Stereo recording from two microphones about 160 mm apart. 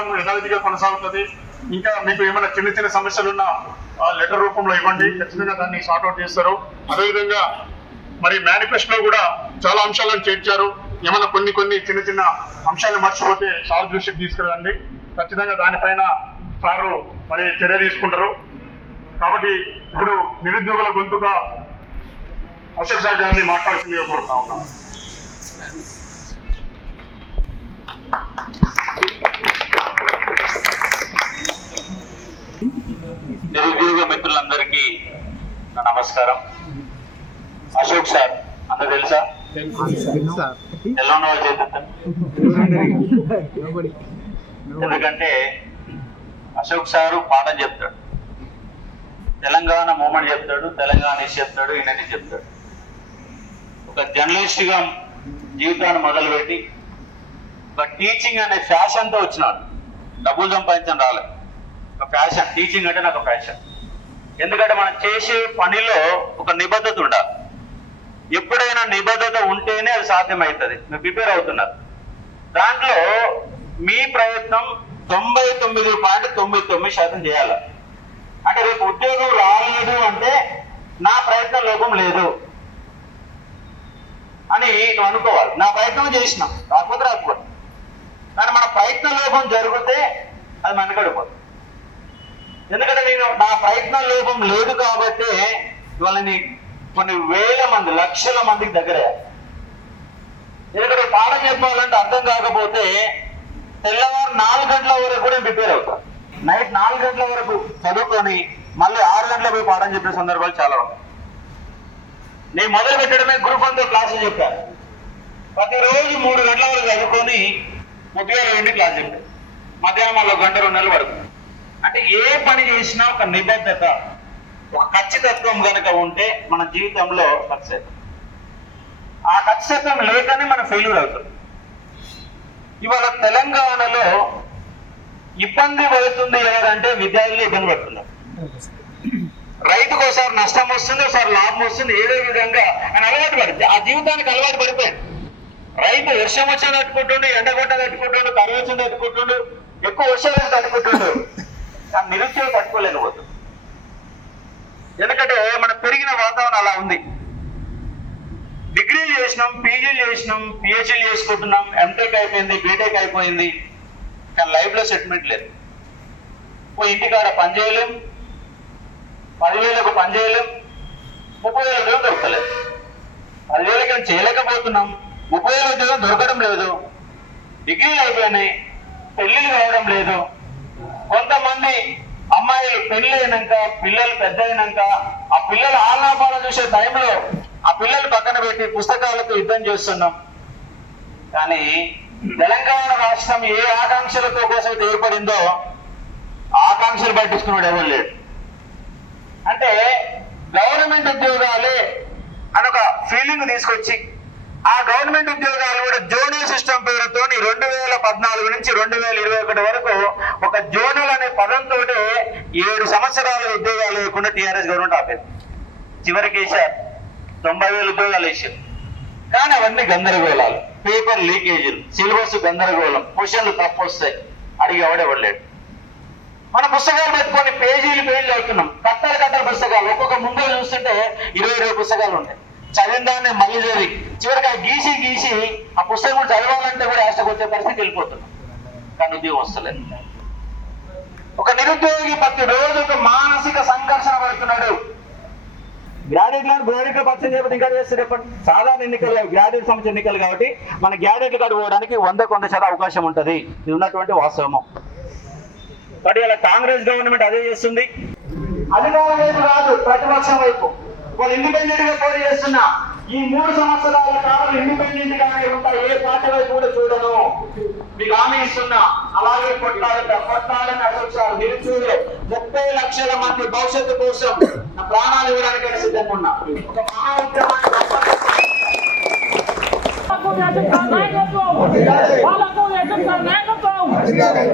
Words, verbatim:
యథావిధిగా కొనసాగుతుంది. ఇంకా మీకు ఏమైనా చిన్న చిన్న సమస్యలున్నా లెటర్ రూపంలో ఇవ్వండి, ఖచ్చితంగా దాన్ని సార్ట్అవుట్ చేస్తారు. అదేవిధంగా మరి మేనిఫెస్టోలో కూడా చాలా అంశాలను చేర్చారు. ఏమైనా కొన్ని కొన్ని చిన్న చిన్న అంశాలను మర్చిపోతే సార్ దృష్టికి తీసుకురండి, ఖచ్చితంగా దానిపైన సారు మరి చర్య తీసుకుంటారు. కాబట్టి ఇప్పుడు నిరుద్యోగుల గొంతుగా అశోక్ సార్ గారిని మాట్లాడుతుందిగా కోరుతా ఉన్నాం. నిరుద్యోగ మిత్రులందరికీ నమస్కారం. అశోక్ సార్ అందరూ తెలుసా? ఎలా ఉన్న వాళ్ళు చేద్దాం. ఎందుకంటే అశోక్ సారు పాఠం చెప్తాడు, తెలంగాణ మూమెంట్ చెప్తాడు, తెలంగాణ చెప్తాడు, ఈయనని చెప్తాడు. ఒక జర్నలిస్ట్ గా జీవితాన్ని మొదలుపెట్టి ఒక టీచింగ్ అనే ఫ్యాషన్తో వచ్చినాడు. డబ్బులు సంపాదించడం రాలేదు, ఒక ఫ్యాషన్. టీచింగ్ అంటే నాకు ఫ్యాషన్. ఎందుకంటే మనం చేసే పనిలో ఒక నిబద్ధత ఉండాలి. ఎప్పుడైనా నిబద్ధత ఉంటేనే అది సాధ్యమవుతుంది. మీరు ప్రిపేర్ అవుతున్నారు. దాంట్లో మీ ప్రయత్నం తొంభై తొమ్మిది పాయింట్ తొమ్మిది తొమ్మిది శాతం చేయాలి. అంటే రేపు ఉద్యోగం రాలేదు అంటే నా ప్రయత్న లోపం లేదు అని నువ్వు అనుకోవాలి. నా ప్రయత్నం చేసినాం, రాకపోతే రాకపోతే. కానీ మన ప్రయత్న లోపం జరిగితే అది మనకడిపోతుంది. ఎందుకంటే నేను నా ప్రయత్న లోపం లేదు కాబట్టి వాళ్ళని కొన్ని వేల మంది లక్షల మందికి దగ్గరే. ఎందుకంటే పాఠం చెప్పాలంటే అర్థం కాకపోతే తెల్లవారు నాలుగు గంటల వరకు కూడా ప్రిపేర్ అవుతాను. నైట్ నాలుగు గంటల వరకు చదువుకొని మళ్ళీ ఆరు గంటల పోయి పాఠం చెప్పే సందర్భాలు చాలా ఉన్నాయి. నేను మొదలు పెట్టడమే గ్రూప్ వన్ తో క్లాసులు చెప్పాను. ప్రతిరోజు మూడు గంటల వరకు చదువుకొని ముద్దుగా వెళ్ళి క్లాస్ చెప్పాను. మధ్యాహ్నం మళ్ళీ గంట రెండు నెలల వరకు. అంటే ఏ పని చేసినా ఒక నిబద్ధత, ఒక ఖచ్చితత్వం కనుక ఉంటే మన జీవితంలో సక్సెస్ అవుతుంది. ఆ ఖచ్చితత్వం లేకనే మనం ఫెయిల్యూర్ అవుతుంది. ఇవాళ తెలంగాణలో ఇబ్బంది పడుతుంది ఎవరంటే విద్యార్థులు ఇబ్బంది పడుతున్నారు. రైతుకు ఒకసారి నష్టం వస్తుంది, ఒకసారి లాభం వస్తుంది. ఏదో విధంగా ఆయన అలవాటు పడుతుంది, ఆ జీవితానికి అలవాటు పడిపోయింది. రైతు వర్షం వచ్చి తట్టుకుంటుండు, ఎండగొట్ట తట్టుకుంటుండు, కరువు వచ్చి తట్టుకుంటుండు, ఎక్కువ వర్షాలు తట్టుకుంటుండు. కానీ నిరుద్యోగం తట్టుకోలేకపోతుంది. ఎందుకంటే మన పెరిగిన వాతావరణం అలా ఉంది. డిగ్రీలు చేసినాం, పీజీలు చేసినాం, పిహెచ్డీలు చేసుకుంటున్నాం, ఎంటెక్ అయిపోయింది, బీటెక్ అయిపోయింది. కానీ లైఫ్ లో సెటిల్మెంట్ లేదు. ఓ ఇంటికాడ పని చేయలేం, పదివేలకు పని చేయలేం, ముప్పై వేల ఉద్యోగం దొరకలేదు. పదివేలకి చేయలేకపోతున్నాం, ముప్పై వేల ఉద్యోగం దొరకడం లేదు. డిగ్రీలు అయిపోయినాయి, పెళ్లిళ్ళు కావడం లేదు. కొంతమంది అమ్మాయిలు పెళ్లి అయినాక, పిల్లలు పెద్ద అయినాక ఆ పిల్లలు ఆలనాపాలు చూసే టైంలో ఆ పిల్లలు పక్కన పెట్టి పుస్తకాలతో యుద్ధం చేస్తున్నాం. కానీ తెలంగాణ రాష్ట్రం ఏ ఆకాంక్షలతో కోసం ఏర్పడిందో ఆకాంక్షలు పట్టించుకున్నాడు ఎవరు లేడు. అంటే గవర్నమెంట్ ఉద్యోగాలే అని ఒక ఫీలింగ్ తీసుకొచ్చి ఆ గవర్నమెంట్ ఉద్యోగాలు కూడా జోనల్ సిస్టమ్ పేరుతో రెండు వేల పద్నాలుగు నుంచి రెండు వేల ఇరవై ఒకటి వరకు ఒక జోనల్ అనే పదంతో ఏడు సంవత్సరాల ఉద్యోగాలు లేకుండా టీఆర్ఎస్ గవర్నమెంట్ ఆపేది. చివరికి వేశారు, తొంభై వేల ఉద్యోగాలు వేసారు. కానీ అవన్నీ గందరగోళాలు, పేపర్ లీకేజీలు, సిలబస్ గందరగోళం, క్వశ్చన్లు తప్పు వస్తాయి, అడిగేవాడు ఎవడలేడు. మన పుస్తకాలు పెట్టుకొని పేజీలు పేజీలు అవుతున్నాం, కట్టలు కట్టల పుస్తకాలు. ఒక్కొక్క ముందు చూస్తుంటే ఇరవై ఇరవై పుస్తకాలు ఉంటాయి. చదివిన దాన్ని మళ్ళీ చదివి చివరికి ఆ గీసి గీసి ఆ పుస్తకం కూడా చదవాలంటే కూడా ఆశకు వచ్చే పరిస్థితి వెళ్ళిపోతున్నాం. కానీ ఉద్యోగం వస్తలేదు. ఒక నిరుద్యోగి ప్రతి రోజు ఒక మానసిక సంఘర్షణ పడుతున్నాడు. గ్రాడ్యుయేట్ గ్రాడ్యుయేట్ పరిచయం చేయబట్టి ఇంకా చేస్తే చెప్పండి. సాధారణ ఎన్నికలు, గ్రాడ్యుయేట్ సంబంధించిన ఎన్నికలు కాబట్టి మన గ్రాడ్యుయేట్ కార్డు పోవడానికి వందకు వంద శాతం అవకాశం ఉంటుంది. ఇది ఉన్నటువంటి వాస్తవము. కాబట్టి ఇలా కాంగ్రెస్ గవర్నమెంట్ అదే చేస్తుంది. అధికారం వైపు కాదు, ప్రతిపక్షం వైపు. వాళ్ళు ఇండిపెండెంట్ గా పోటీ చేస్తున్నా ఈ మూడు సంవత్సరాల కాలం ఇండిపెండెంట్ గానే ఉంటా, ఏ పార్టీ వైపు కూడా చూడను, మీకు హామీ ఇస్తున్నా. అలాగే కొట్లాడట కొట్లాడని అసలు నిరుద్యోగులు ముప్పై లక్షల మంది భవిష్యత్తు కోసం నా ప్రాణాలు ఇవ్వడానికి సిద్ధంగా ఉన్నా. ఒక మహా ఉద్యమాన్ని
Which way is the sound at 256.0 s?
55° left (ahead or behind).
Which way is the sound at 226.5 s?
30° right (ahead or behind).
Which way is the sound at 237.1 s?
30° right (ahead or behind).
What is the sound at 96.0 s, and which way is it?
A man's voice, 35° right (ahead or behind).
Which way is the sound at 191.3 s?
30° right (ahead or behind).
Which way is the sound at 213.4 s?
10° right (ahead or behind).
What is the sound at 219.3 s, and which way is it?
A man's voice, 35° right (ahead or behind).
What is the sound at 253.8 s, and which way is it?
Speech, 25° right (ahead or behind).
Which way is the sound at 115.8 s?
35° left (ahead or behind).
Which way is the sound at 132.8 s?
30° right (ahead or behind).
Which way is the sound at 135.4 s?
35° right (ahead or behind).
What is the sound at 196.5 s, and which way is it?
A man's voice, 30° right (ahead or behind).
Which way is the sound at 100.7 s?
30° right (ahead or behind).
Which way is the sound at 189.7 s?
30° right (ahead or behind).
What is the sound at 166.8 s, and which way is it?
A man's voice, 35° right (ahead or behind).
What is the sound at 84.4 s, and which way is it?
A man's voice, 35° right (ahead or behind).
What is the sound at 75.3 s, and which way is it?
A man's voice, 35° right (ahead or behind).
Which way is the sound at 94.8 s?
35° right (ahead or behind).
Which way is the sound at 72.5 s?
5° right (ahead or behind).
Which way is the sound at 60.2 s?
25° right (ahead or behind).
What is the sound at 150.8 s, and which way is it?
A man's voice, 35° right (ahead or behind).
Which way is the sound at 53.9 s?
40° right (ahead or behind).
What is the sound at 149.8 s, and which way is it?
A man's voice, 25° right (ahead or behind).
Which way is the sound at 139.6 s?
90° right.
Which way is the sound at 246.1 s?
40° left (ahead or behind).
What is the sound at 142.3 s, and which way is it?
A man's voice, 85° right.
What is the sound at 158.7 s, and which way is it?
A man's voice, 10° right (ahead or behind).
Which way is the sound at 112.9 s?
35° left (ahead or behind).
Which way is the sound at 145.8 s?
65° right (ahead or behind).